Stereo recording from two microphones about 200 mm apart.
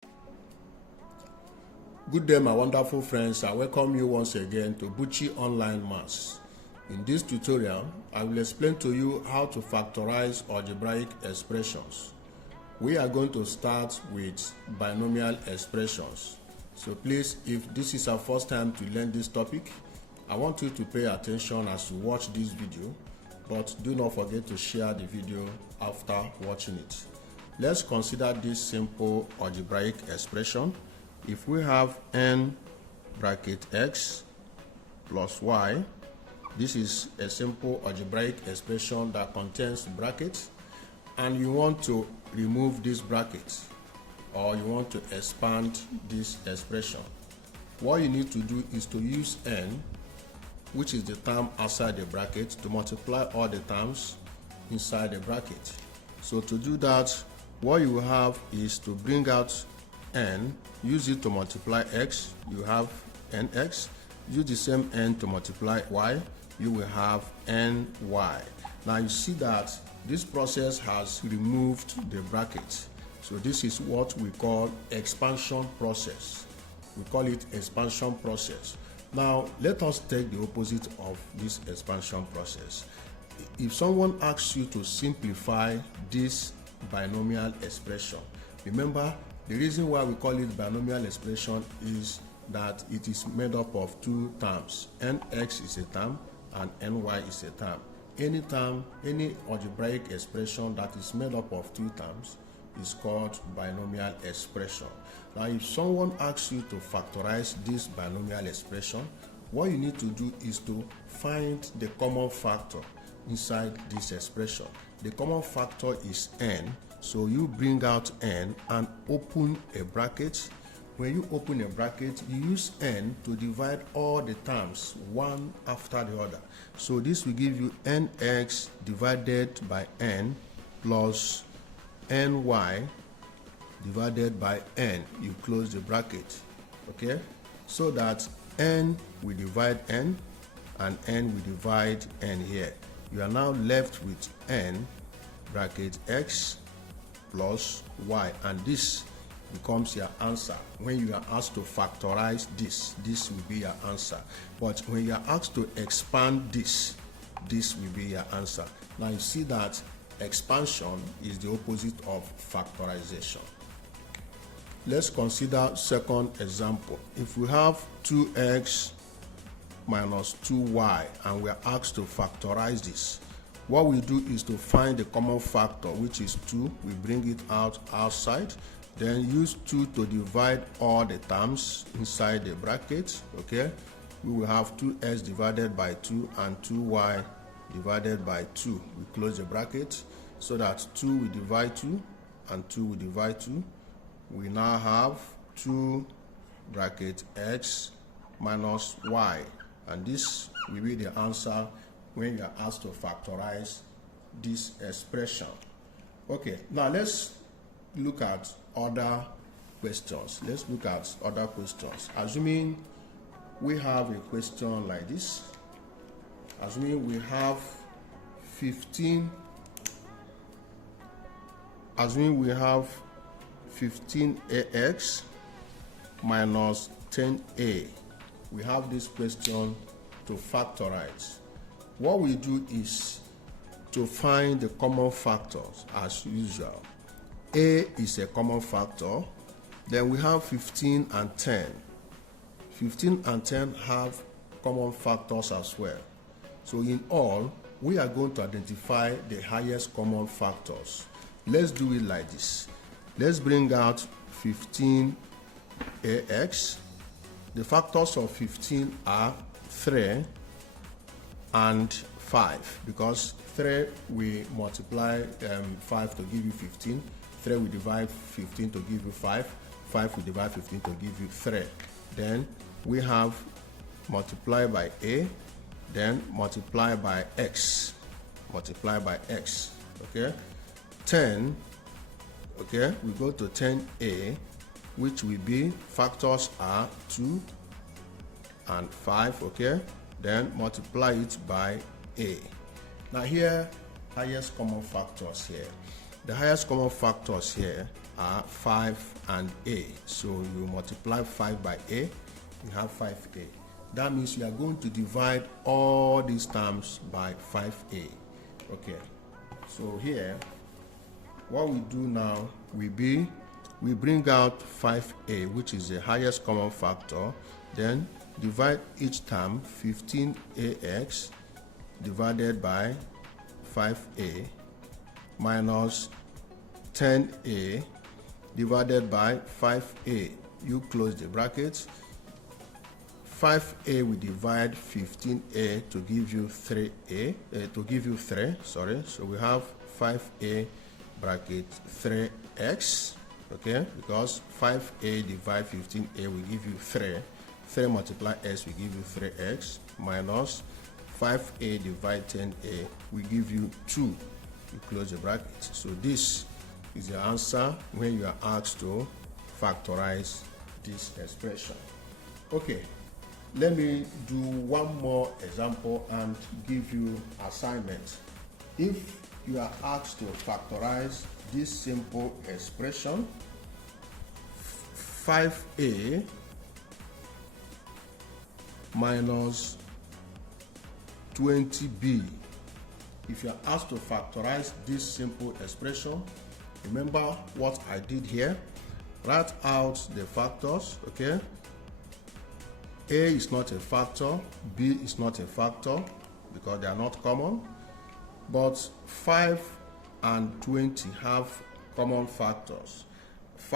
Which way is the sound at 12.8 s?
50° left (ahead or behind).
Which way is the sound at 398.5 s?
60° left (ahead or behind).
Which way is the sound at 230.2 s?
45° left (ahead or behind).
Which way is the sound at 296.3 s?
55° left (ahead or behind).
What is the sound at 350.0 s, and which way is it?
Speech, 60° left (ahead or behind).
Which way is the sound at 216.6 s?
55° left (ahead or behind).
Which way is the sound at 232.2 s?
45° left (ahead or behind).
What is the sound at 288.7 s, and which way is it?
Speech, 60° left (ahead or behind).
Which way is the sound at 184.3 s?
55° left (ahead or behind).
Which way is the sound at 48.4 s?
55° left (ahead or behind).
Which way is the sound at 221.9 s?
60° left (ahead or behind).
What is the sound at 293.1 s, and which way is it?
A man's voice, 55° left (ahead or behind).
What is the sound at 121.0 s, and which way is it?
A man's voice, 45° left (ahead or behind).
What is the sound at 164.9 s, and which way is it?
Speech, 45° left (ahead or behind).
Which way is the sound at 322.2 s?
60° left (ahead or behind).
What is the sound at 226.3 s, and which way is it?
Speech, 60° left (ahead or behind).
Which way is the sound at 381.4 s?
60° left (ahead or behind).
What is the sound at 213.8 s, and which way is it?
Speech, 50° left (ahead or behind).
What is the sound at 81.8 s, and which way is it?
A man's voice, 50° left (ahead or behind).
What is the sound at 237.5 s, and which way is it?
Speech, 55° left (ahead or behind).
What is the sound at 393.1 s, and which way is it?
Speech, 60° left (ahead or behind).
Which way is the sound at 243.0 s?
55° left (ahead or behind).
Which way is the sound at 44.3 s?
50° left (ahead or behind).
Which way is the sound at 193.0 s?
55° left (ahead or behind).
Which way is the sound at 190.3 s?
55° left (ahead or behind).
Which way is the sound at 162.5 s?
50° left (ahead or behind).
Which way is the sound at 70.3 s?
55° left (ahead or behind).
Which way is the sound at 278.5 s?
55° left (ahead or behind).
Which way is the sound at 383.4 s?
50° left (ahead or behind).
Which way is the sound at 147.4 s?
55° left (ahead or behind).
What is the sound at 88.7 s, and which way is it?
A man's voice, 50° left (ahead or behind).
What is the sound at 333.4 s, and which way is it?
Speech, 60° left (ahead or behind).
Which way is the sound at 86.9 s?
50° left (ahead or behind).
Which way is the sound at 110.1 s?
45° left (ahead or behind).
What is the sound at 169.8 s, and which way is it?
Speech, 55° left (ahead or behind).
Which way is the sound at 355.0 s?
60° left (ahead or behind).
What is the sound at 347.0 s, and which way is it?
Speech, 60° left (ahead or behind).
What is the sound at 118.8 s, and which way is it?
A man's voice, 60° left (ahead or behind).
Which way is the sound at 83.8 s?
50° left (ahead or behind).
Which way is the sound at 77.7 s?
50° left (ahead or behind).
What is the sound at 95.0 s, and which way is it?
A man's voice, 55° left (ahead or behind).